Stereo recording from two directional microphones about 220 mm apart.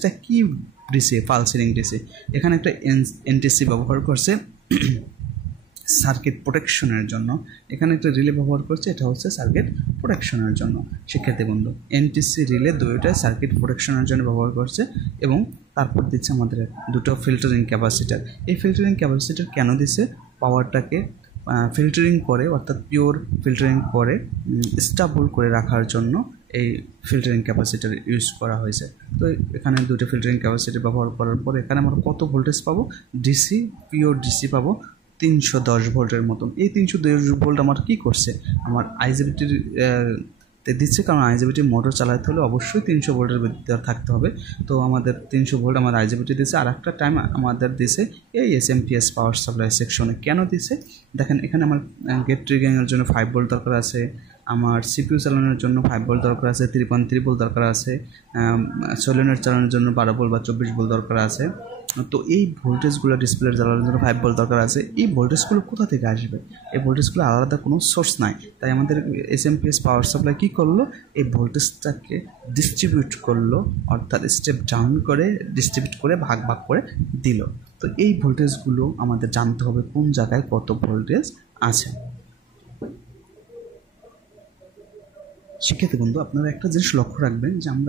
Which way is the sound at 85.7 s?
50° right (ahead or behind).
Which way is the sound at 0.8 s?
50° right (ahead or behind).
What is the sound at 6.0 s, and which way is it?
Speech, 50° right (ahead or behind).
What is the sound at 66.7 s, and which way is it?
Speech, 50° right (ahead or behind).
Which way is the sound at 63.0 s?
50° right (ahead or behind).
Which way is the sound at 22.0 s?
50° right (ahead or behind).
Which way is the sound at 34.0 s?
50° right (ahead or behind).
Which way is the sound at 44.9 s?
50° right (ahead or behind).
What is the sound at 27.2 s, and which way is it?
Speech, 50° right (ahead or behind).